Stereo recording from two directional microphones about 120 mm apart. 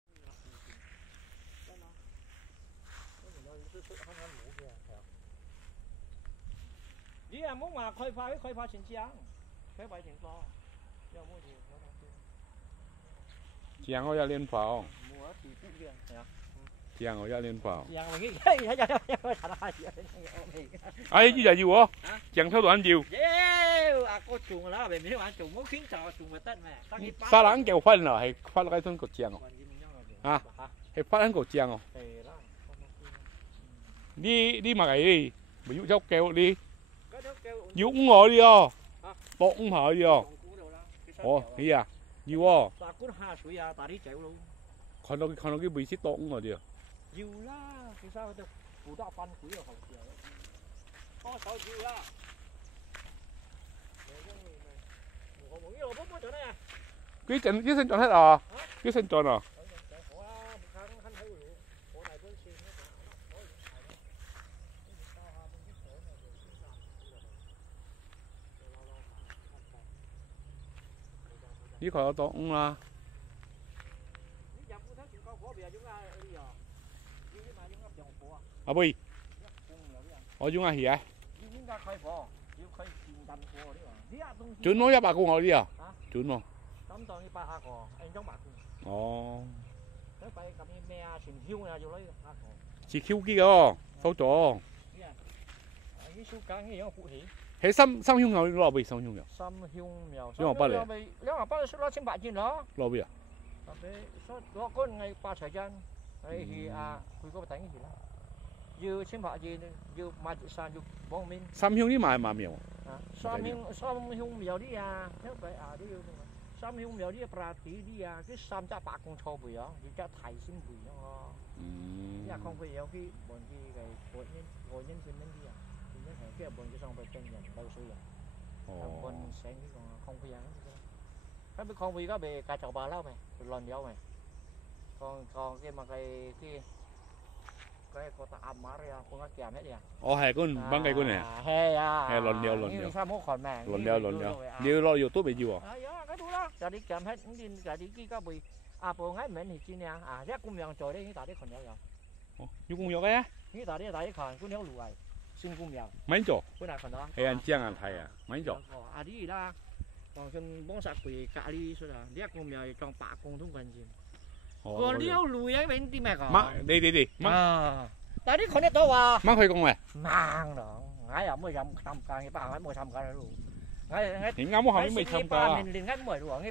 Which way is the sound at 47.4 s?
50° right (ahead or behind).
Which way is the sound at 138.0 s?
15° right (ahead or behind).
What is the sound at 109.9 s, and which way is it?
Speech, 25° right (ahead or behind).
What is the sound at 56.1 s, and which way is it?
Speech, 15° left (ahead or behind).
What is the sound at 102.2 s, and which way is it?
Speech, 35° right (ahead or behind).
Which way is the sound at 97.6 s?
30° right (ahead or behind).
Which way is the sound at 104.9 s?
35° right (ahead or behind).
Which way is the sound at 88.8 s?
35° right (ahead or behind).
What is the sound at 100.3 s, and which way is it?
Speech, 35° right (ahead or behind).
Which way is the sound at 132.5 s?
40° right (ahead or behind).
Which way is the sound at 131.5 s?
20° right (ahead or behind).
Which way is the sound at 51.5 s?
65° right (ahead or behind).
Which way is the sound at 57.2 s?
10° right (ahead or behind).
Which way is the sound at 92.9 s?
35° right (ahead or behind).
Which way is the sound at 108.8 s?
35° right (ahead or behind).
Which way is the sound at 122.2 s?
25° right (ahead or behind).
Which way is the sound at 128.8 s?
35° right (ahead or behind).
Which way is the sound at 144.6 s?
40° right (ahead or behind).